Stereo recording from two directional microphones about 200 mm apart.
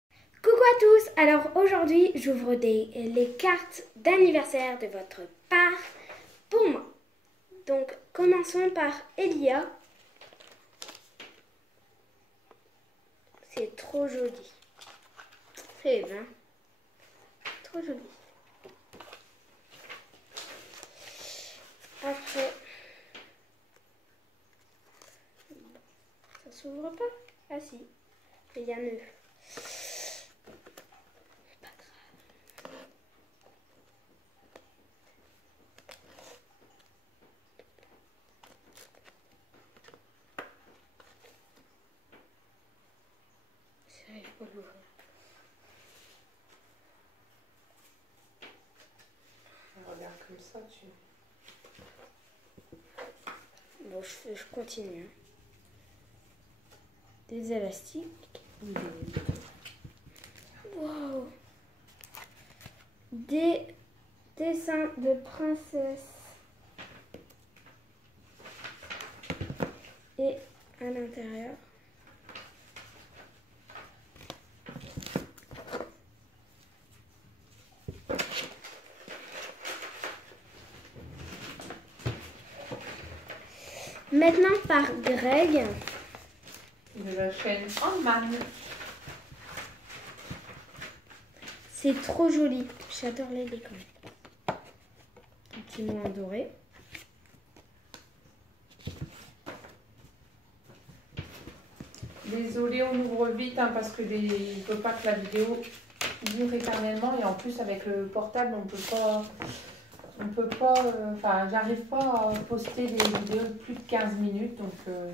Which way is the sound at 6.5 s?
Centre (ahead or behind).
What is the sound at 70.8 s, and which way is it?
Speech, centre (ahead or behind).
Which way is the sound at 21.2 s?
Centre (ahead or behind).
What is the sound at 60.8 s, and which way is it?
Speech, centre (ahead or behind).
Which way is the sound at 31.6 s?
Centre (ahead or behind).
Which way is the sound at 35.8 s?
Centre (ahead or behind).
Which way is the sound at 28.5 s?
5° right (ahead or behind).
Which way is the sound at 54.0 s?
Centre (ahead or behind).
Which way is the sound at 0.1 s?
Centre (ahead or behind).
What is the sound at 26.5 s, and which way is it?
Speech, centre (ahead or behind).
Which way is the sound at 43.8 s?
Centre (ahead or behind).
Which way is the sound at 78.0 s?
35° right (ahead or behind).